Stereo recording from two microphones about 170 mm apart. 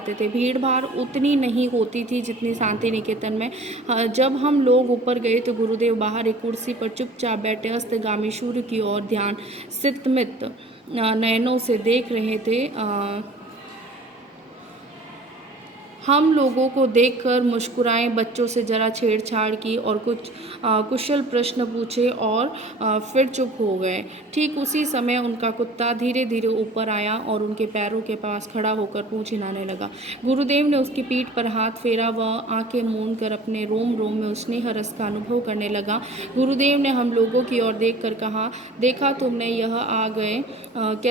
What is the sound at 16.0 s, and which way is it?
A woman's voice, 40° right (ahead or behind).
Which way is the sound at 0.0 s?
40° right (ahead or behind).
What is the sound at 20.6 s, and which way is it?
A woman's voice, 35° right (ahead or behind).